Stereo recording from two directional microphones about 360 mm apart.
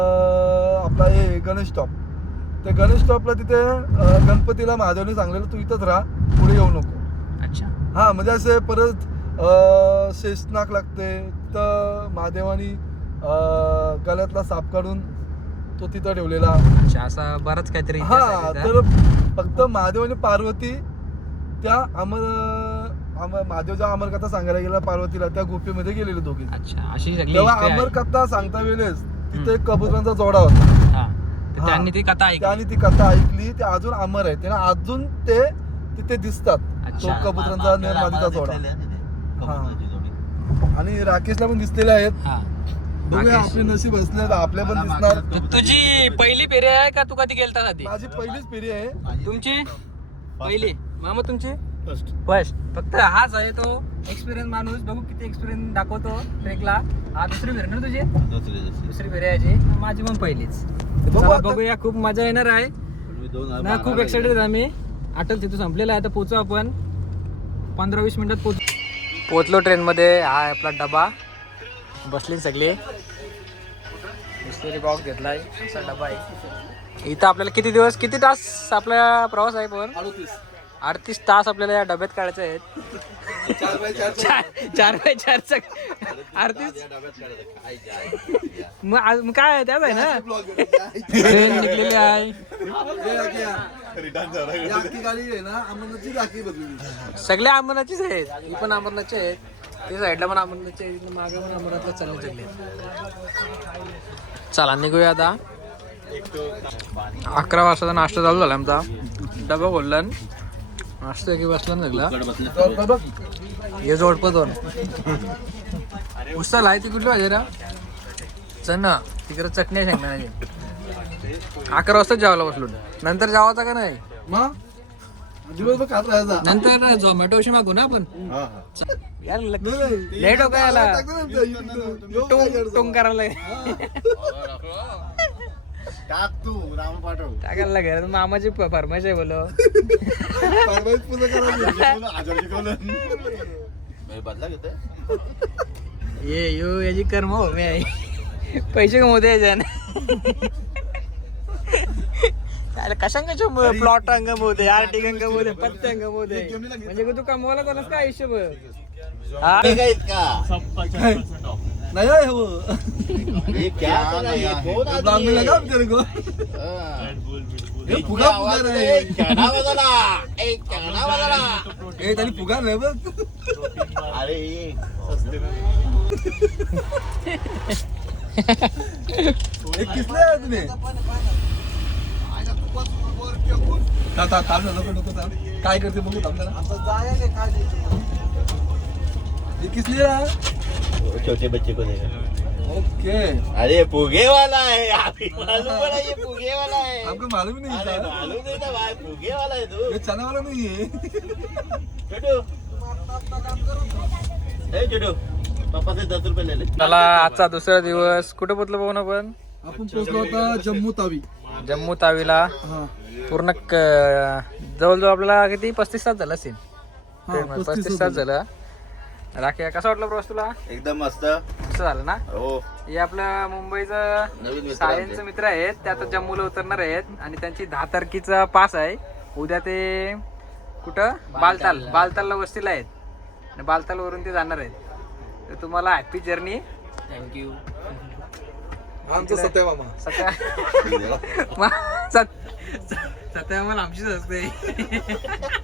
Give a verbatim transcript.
आपला हे गणेश स्टॉप. ते गणेश स्टॉपला तिथे गणपतीला महादेवने सांगलेलं तू इथंच राहा, पुढे येऊ नको. अच्छा. हा म्हणजे असे परत शेषनाग लागते तर महादेवानी गळ्यातला साप काढून तो तिथं ठेवलेला. अच्छा, असा बराच काहीतरी. हा, तर फक्त महादेव आणि पार्वती त्या अमर महादेवच्या अमर कथा सांगायला गेला पार्वतीला त्या गुफेमध्ये गेलेले दोघे. अच्छा, अशी तेव्हा अमर कथा सांगता वेळेस तिथे एक कबुतरांचा जोडा होता. त्यांनी ती कथा त्यांनी ती कथा ऐकली, ते अजून अमर आहे, त्यांना अजून ते तिथे दिसतात. तो कबुतरांचा निर्मातीचा जोडा. आणि राकेशला पण दिसलेले आहेत. आपले नशीब असले तर आपल्या पण दिसणार. तुझी पहिली फेरी आहे का तू कधी गेलता आधी? माझी पहिलीच फेरी आहे. तुमची पहिली? मामा तुमची फर्स्ट. फक्त हाच आहे तो एक्सपिरियन्स माणूस. बघू किती एक्सपिरियन्स दाखवतो ट्रेकला. हा दुसरी फेरी ना तुझी? दुसरी फेरी आहे माझी पण पहिलीच. बघूया, खूप मजा येणार आहे ना. खूप एक्साइटेड आम्ही. अटल तिथून संपलेला आहे, आता पोहोचू आपण पंधरा वीस मिनिटात पोहोच पोहोचलो ट्रेनमध्ये. हा आपला डबा, बसली सगळे. बिस्लरी बॉक्स घेतलाय, असा डबा आहे. इथं आपल्याला किती दिवस किती तास आपला प्रवास आहे? पण अडतीस अडतीस तास आपल्याला या डब्यात काढायचे आहेत. चार बाय चार अडतीस. मग काय आहे त्याच आहे ना. ट्रेन निघलेली आहे. सगळे अमरनाथचीच आहेत. ही पण अमरनाथचे आहेत, ते साईडला पण अमरनाथचे आहेत, मागे पण अमरनाथला चालले सगळे. चला निघूया आता. अकरा वाजता नाश्ता चालू झाला आमचा. डबा खोलला, नाश्ता की बसला लागला. हे जोडप दोन उसाला आहे. ती कुठली पाहिजे रा? चना. तिकडे चटणी सांगणार. अकरा वाजता जेवायला बसलो. नंतर जेवायचा का नाही? नंतर झोमॅटोशी मागू ना आपण. लेट हो का याला टोंग करायला टाकायला लागेल. मामाची फरमाईश आहे बोलो. ये यो याची कर्म हो मी आहे. पैसे कमवते कशांग प्लॉट अंगमवते, आर्टिक अंगमवते, पत्ते अंगमवते. म्हणजे तू कमवायला झालास का आयुष्यभर? नहीं है वो ये क्या कर रहा है? बहुत आदमी में लगा तेरे को ये फुगा फुगा रहा है. कहना बदला एक कहना बदला ए तनी फुगा नाही बघ. अरे ये सस्ते में एक किसले आहे तुम्ही? ता ता ता नको नको ता काय करते बघू आपल्याला. आता जायले काय ये किस लिए है? छोटे बच्चे को देगा. ओके. अरे पुगे वाला है. आपको मालूम पड़ा ये पुगे वाला है? आपको मालूम नहीं था? मालूम नहीं था भाई, पुगे वाला है तो. ये चना वाला नहीं है. छोटू ए छोटू पापा से दस रुपये ले ले. चला आजचा दुसरा दिवस. कुठे पोहोचलो पाहू ना? पण आपण पोहोचलो होता जम्मू तावी. जम्मू तावीला पूर्ण जवळजवळ आपल्याला किती पस्तीस तास झाला असेल. पस्तीस तास झाला. राखे कसा वाटला प्रवास तुला? एकदम मस्त मस्त झालं ना. हो. हे आपलं मुंबईचं नवीन सायन्सचे मित्र आहेत, ते आता जम्मूला उतरणार आहेत आणि त्यांची दहा तारखेचा पास आहे. उद्या ते कुठं बालताल बालतालला वस्तीला आहेत आणि बालताल वरून ते जाणार आहेत. तर तुम्हाला हॅपी जर्नी. थँक्यू. आमचं सत्या मामा सत्या सत्या मामा आमचीच असते.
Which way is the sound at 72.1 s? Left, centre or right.
Centre.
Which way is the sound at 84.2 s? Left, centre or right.
Left.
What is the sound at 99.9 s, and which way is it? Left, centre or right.
A man's voice, centre.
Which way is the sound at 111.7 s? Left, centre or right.
Centre.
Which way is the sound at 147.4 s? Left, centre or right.
Left.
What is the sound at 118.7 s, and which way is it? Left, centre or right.
A man's voice, centre.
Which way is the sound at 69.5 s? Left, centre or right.
Centre.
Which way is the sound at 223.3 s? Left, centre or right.
Centre.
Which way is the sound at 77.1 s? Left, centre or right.
Centre.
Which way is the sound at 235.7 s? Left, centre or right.
Centre.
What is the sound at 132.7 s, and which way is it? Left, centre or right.
A man's voice, left.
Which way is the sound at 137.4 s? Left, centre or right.
Left.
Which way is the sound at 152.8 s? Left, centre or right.
Centre.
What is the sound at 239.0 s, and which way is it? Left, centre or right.
A man's voice, right.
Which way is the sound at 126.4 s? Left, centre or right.
Centre.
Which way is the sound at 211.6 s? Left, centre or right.
Centre.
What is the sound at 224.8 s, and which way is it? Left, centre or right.
Speech, centre.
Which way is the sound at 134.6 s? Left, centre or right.
Left.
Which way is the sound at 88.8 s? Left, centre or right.
Left.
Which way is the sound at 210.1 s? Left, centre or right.
Centre.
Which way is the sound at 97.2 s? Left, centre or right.
Centre.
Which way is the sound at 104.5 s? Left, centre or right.
Centre.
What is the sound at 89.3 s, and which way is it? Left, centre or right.
Speech, left.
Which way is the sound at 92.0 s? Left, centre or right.
Centre.